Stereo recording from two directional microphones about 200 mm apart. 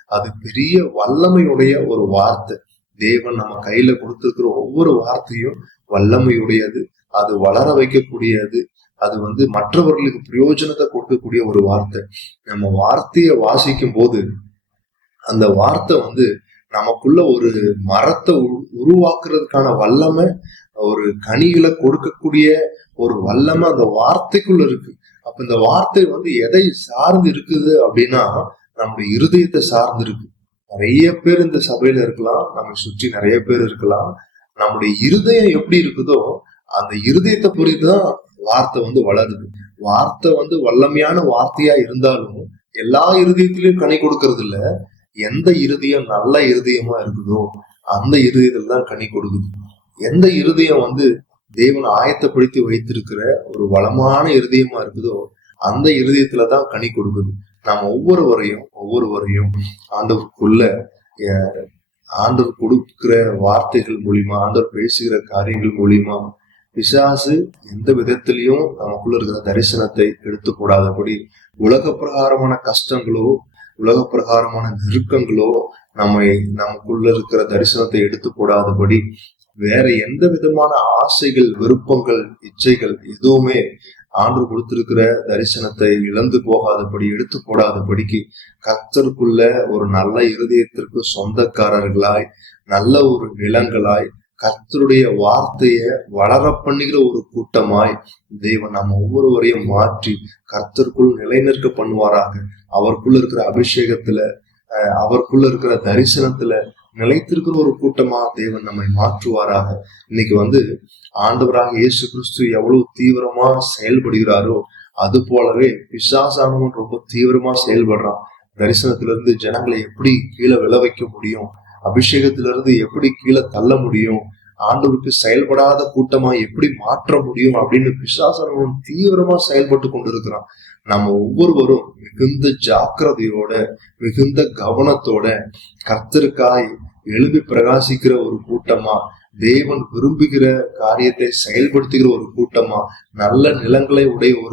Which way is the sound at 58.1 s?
30° right (ahead or behind).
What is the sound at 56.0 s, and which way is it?
Speech, 35° right (ahead or behind).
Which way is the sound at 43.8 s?
35° right (ahead or behind).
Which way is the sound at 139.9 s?
30° right (ahead or behind).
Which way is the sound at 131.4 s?
30° right (ahead or behind).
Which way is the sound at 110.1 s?
35° right (ahead or behind).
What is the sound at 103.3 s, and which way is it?
Speech, 30° right (ahead or behind).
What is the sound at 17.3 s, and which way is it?
Speech, 35° right (ahead or behind).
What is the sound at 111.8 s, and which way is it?
Speech, 35° right (ahead or behind).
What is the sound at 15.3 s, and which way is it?
Speech, 35° right (ahead or behind).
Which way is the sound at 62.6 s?
30° right (ahead or behind).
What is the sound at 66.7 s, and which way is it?
Speech, 30° right (ahead or behind).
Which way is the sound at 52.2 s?
35° right (ahead or behind).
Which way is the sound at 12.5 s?
35° right (ahead or behind).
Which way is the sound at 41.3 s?
35° right (ahead or behind).